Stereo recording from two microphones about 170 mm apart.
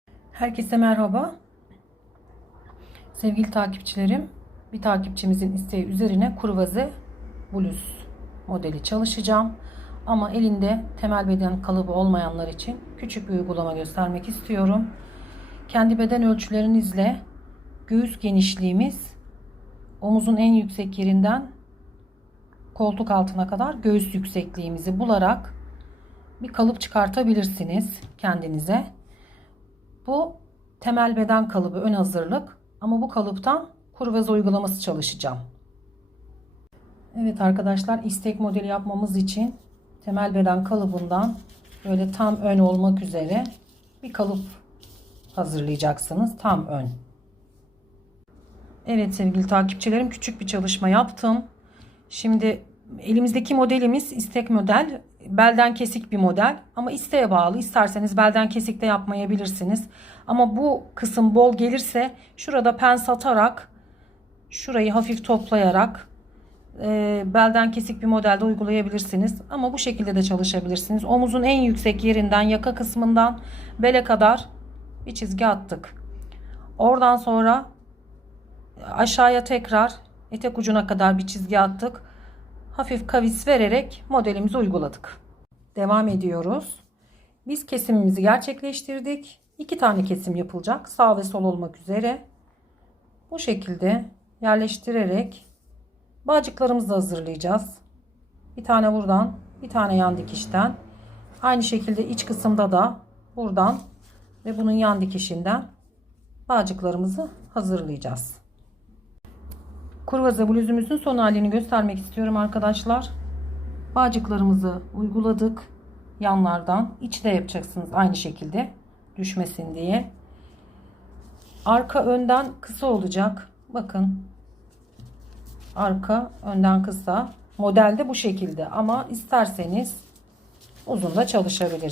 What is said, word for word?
Herkese merhaba. Sevgili takipçilerim, bir takipçimizin isteği üzerine kurvaze bluz modeli çalışacağım. Ama elinde temel beden kalıbı olmayanlar için küçük bir uygulama göstermek istiyorum. Kendi beden ölçülerinizle göğüs genişliğimiz omuzun en yüksek yerinden koltuk altına kadar göğüs yüksekliğimizi bularak bir kalıp çıkartabilirsiniz kendinize. Bu temel beden kalıbı, ön hazırlık, ama bu kalıptan kurvaze uygulaması çalışacağım. Evet arkadaşlar, istek modeli yapmamız için temel beden kalıbından böyle tam ön olmak üzere bir kalıp hazırlayacaksınız. Tam ön. Evet sevgili takipçilerim, küçük bir çalışma yaptım. Şimdi elimizdeki modelimiz istek model. Belden kesik bir model ama isteğe bağlı. İsterseniz belden kesik de yapmayabilirsiniz. Ama bu kısım bol gelirse şurada pens atarak, şurayı hafif toplayarak e, belden kesik bir modelde uygulayabilirsiniz. Ama bu şekilde de çalışabilirsiniz. Omuzun en yüksek yerinden, yaka kısmından bele kadar bir çizgi attık. Oradan sonra aşağıya tekrar etek ucuna kadar bir çizgi attık. Hafif kavis vererek modelimizi uyguladık. Devam ediyoruz. Biz kesimimizi gerçekleştirdik. İki tane kesim yapılacak. Sağ ve sol olmak üzere. Bu şekilde yerleştirerek bağcıklarımızı da hazırlayacağız. Bir tane buradan, bir tane yan dikişten. Aynı şekilde iç kısımda da buradan ve bunun yan dikişinden bağcıklarımızı hazırlayacağız. Kurvaze bluzumuzun son halini göstermek istiyorum arkadaşlar. Bağcıklarımızı uyguladık yanlardan. İçi de yapacaksınız aynı şekilde, düşmesin diye. Arka önden kısa olacak. Bakın. Arka önden kısa. Modelde bu şekilde ama isterseniz uzun da çalışabilirsiniz.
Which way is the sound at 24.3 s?
5° right (ahead or behind).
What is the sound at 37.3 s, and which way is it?
A woman's voice, 5° right (ahead or behind).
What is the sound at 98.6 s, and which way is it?
A woman's voice, 15° right (ahead or behind).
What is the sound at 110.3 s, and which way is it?
A woman's voice, 5° right (ahead or behind).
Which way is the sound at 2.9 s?
10° right (ahead or behind).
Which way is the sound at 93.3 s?
10° right (ahead or behind).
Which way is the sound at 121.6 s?
10° right (ahead or behind).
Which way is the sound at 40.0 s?
Centre (ahead or behind).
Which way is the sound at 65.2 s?
40° right (ahead or behind).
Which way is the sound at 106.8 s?
15° right (ahead or behind).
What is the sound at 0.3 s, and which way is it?
A woman's voice, 10° right (ahead or behind).